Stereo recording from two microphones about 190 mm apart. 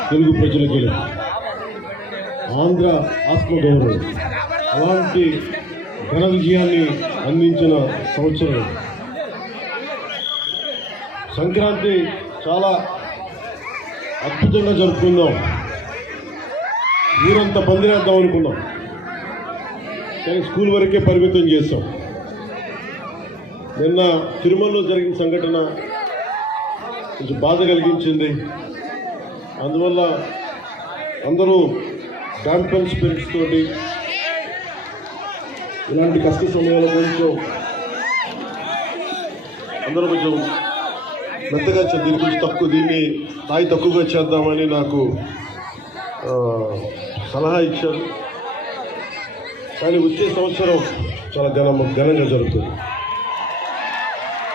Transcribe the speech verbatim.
తెలుగు ప్రజలకి ఆంధ్ర ఆత్మగౌరవం అలాంటి ఘన విజయాన్ని అందించిన సంవత్సరం. సంక్రాంతి చాలా అద్భుతంగా జరుపుకుందాం, ఊరంతా పందిరేద్దాం అనుకున్నాం, కానీ స్కూల్ వరకే పరిమితం చేస్తాం. నిన్న తిరుమలలో జరిగిన సంఘటన కొంచెం బాధ కలిగించింది. అందువల్ల అందరూ డాంపెన్ స్పిరిట్స్ తోటి ఇలాంటి కష్ట సమయాల కొంచెం అందరూ కొంచెం మెత్తగా దీని గురించి తక్కువ దీన్ని స్థాయి తక్కువగా చేద్దామని నాకు సలహా ఇచ్చారు. కానీ వచ్చే సంవత్సరం చాలా ఘన ఘనంగా జరుగుతుంది.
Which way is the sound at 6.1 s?
35° left (ahead or behind).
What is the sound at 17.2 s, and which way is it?
A man's voice, 45° left (ahead or behind).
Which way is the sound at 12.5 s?
40° left (ahead or behind).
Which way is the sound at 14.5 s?
40° left (ahead or behind).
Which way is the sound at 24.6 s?
35° left (ahead or behind).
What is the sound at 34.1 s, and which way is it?
Chatter, 35° right (ahead or behind).